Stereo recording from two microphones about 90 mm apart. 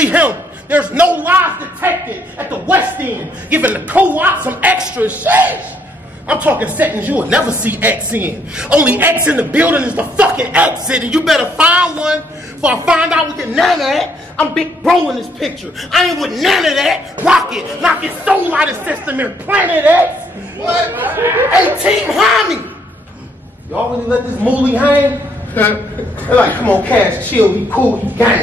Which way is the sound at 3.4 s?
20° right (ahead or behind).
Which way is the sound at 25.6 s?
20° left (ahead or behind).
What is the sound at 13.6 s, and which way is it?
A woman's voice, centre (ahead or behind).